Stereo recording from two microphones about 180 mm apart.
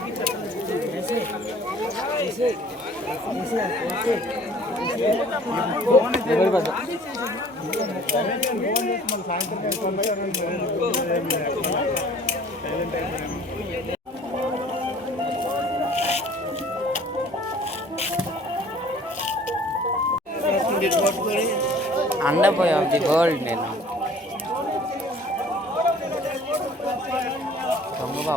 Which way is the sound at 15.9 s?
35° left (ahead or behind).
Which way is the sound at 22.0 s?
10° right (ahead or behind).